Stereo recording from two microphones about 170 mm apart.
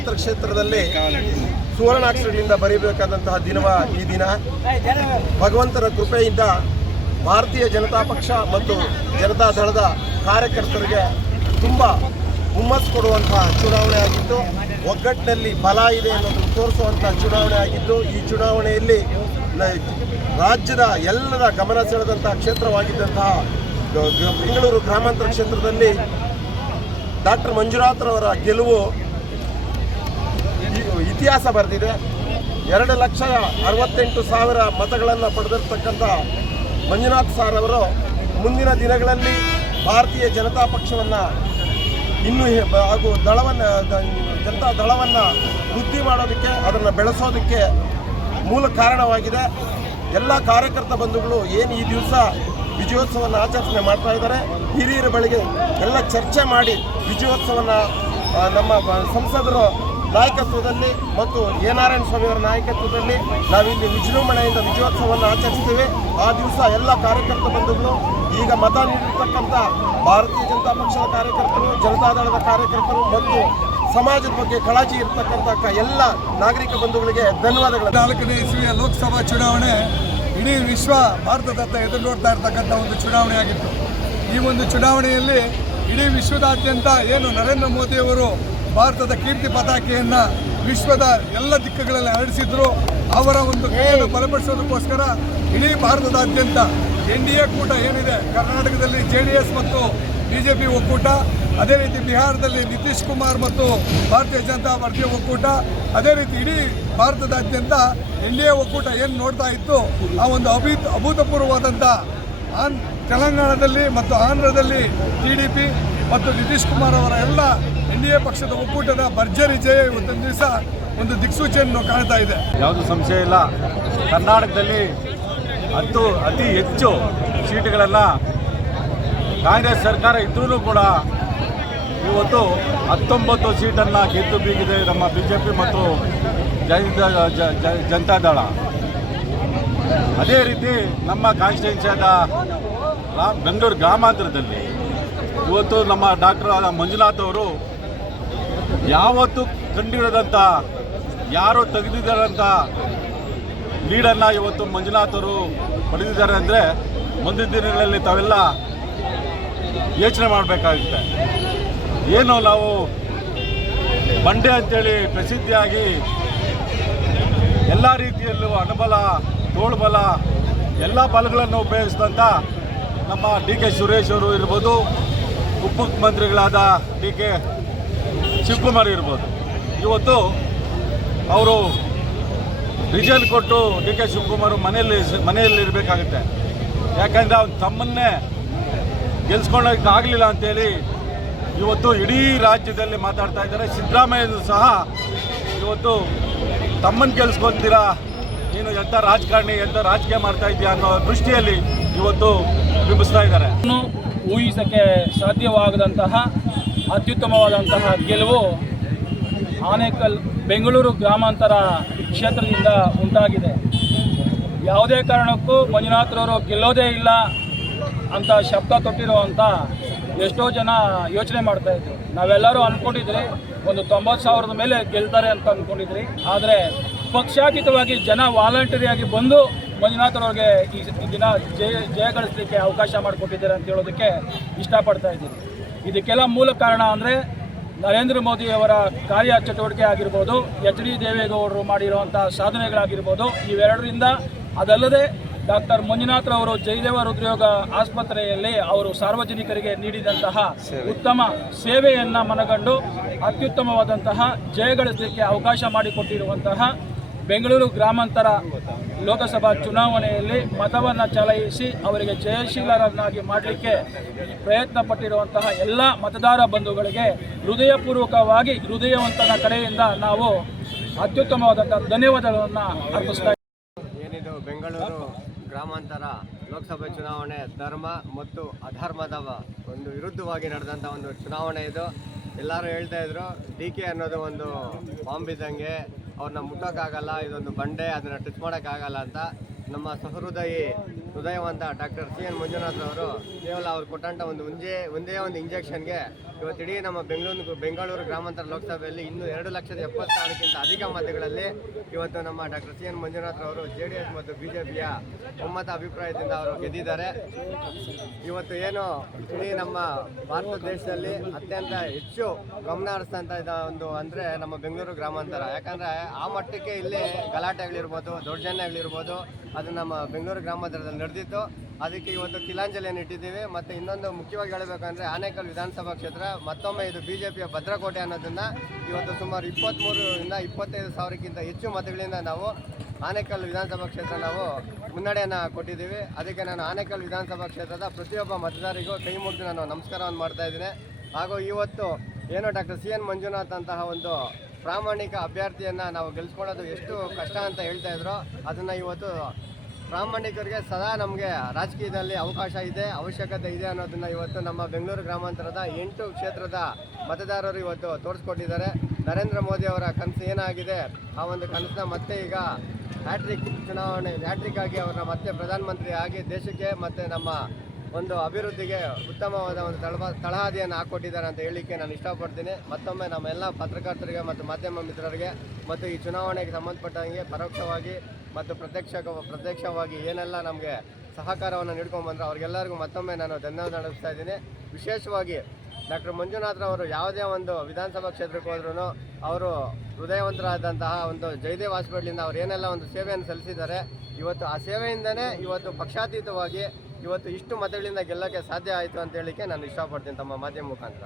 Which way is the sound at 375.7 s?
5° left (ahead or behind).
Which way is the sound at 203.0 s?
15° right (ahead or behind).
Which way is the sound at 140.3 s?
15° right (ahead or behind).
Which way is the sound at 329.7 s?
15° left (ahead or behind).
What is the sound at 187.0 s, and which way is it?
Speech, 10° right (ahead or behind).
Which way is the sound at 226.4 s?
Centre (ahead or behind).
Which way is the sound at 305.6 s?
Centre (ahead or behind).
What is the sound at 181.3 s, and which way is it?
Speech, 5° right (ahead or behind).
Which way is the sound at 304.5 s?
10° left (ahead or behind).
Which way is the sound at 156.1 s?
15° right (ahead or behind).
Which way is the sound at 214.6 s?
5° left (ahead or behind).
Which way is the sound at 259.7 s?
Centre (ahead or behind).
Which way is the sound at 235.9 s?
Centre (ahead or behind).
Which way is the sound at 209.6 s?
5° right (ahead or behind).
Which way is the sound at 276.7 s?
5° right (ahead or behind).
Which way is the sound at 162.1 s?
20° right (ahead or behind).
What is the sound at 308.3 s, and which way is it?
Speech, 5° left (ahead or behind).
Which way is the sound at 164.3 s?
15° right (ahead or behind).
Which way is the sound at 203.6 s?
Centre (ahead or behind).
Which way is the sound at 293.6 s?
Centre (ahead or behind).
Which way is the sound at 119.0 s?
35° right (ahead or behind).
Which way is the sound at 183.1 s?
10° right (ahead or behind).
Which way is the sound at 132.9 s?
15° right (ahead or behind).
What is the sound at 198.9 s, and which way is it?
Speech, 15° right (ahead or behind).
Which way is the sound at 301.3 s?
10° left (ahead or behind).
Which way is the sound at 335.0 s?
Centre (ahead or behind).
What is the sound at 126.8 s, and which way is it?
Speech, 10° right (ahead or behind).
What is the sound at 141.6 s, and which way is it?
Speech, 15° right (ahead or behind).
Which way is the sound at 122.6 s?
20° right (ahead or behind).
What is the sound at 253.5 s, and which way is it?
Speech, 5° right (ahead or behind).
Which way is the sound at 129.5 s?
15° right (ahead or behind).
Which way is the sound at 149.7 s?
10° right (ahead or behind).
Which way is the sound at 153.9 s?
15° right (ahead or behind).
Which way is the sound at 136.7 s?
10° right (ahead or behind).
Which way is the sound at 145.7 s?
15° right (ahead or behind).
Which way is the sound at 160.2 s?
15° right (ahead or behind).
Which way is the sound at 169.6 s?
15° right (ahead or behind).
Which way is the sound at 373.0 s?
Centre (ahead or behind).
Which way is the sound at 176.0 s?
15° right (ahead or behind).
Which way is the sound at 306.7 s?
Centre (ahead or behind).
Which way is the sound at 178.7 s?
15° right (ahead or behind).